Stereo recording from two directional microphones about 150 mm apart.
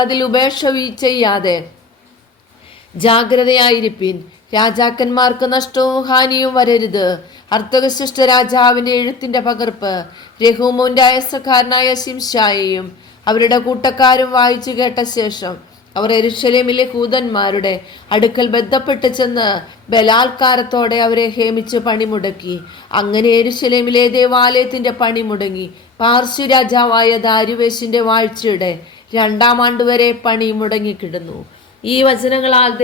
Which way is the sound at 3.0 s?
35° left (ahead or behind).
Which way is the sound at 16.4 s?
30° left (ahead or behind).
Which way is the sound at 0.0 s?
30° left (ahead or behind).